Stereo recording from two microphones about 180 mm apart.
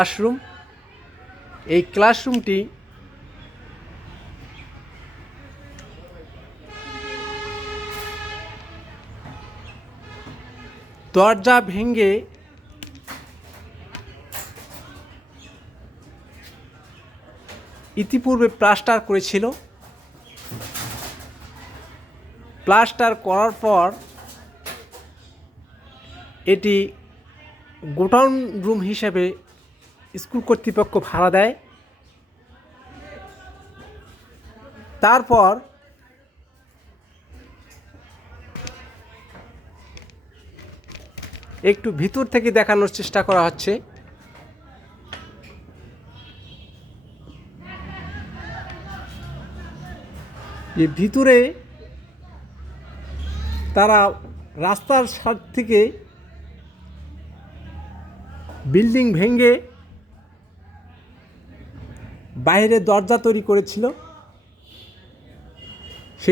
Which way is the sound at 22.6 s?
5° left (ahead or behind).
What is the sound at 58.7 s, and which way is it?
A woman's voice, 15° left (ahead or behind).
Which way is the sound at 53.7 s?
15° left (ahead or behind).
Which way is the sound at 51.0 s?
50° left (ahead or behind).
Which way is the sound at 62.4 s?
15° left (ahead or behind).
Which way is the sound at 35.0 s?
15° left (ahead or behind).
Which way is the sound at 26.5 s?
5° left (ahead or behind).